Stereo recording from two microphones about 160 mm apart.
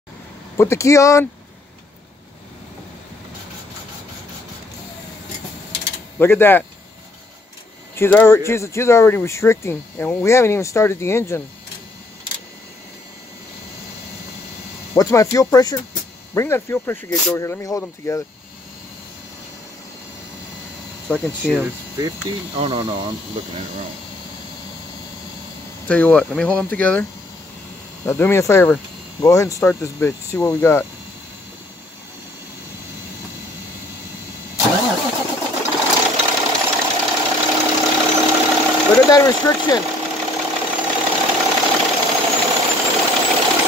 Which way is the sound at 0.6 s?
15° left (ahead or behind).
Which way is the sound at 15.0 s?
20° left (ahead or behind).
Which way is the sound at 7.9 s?
15° left (ahead or behind).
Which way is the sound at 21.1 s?
5° left (ahead or behind).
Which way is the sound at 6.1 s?
15° left (ahead or behind).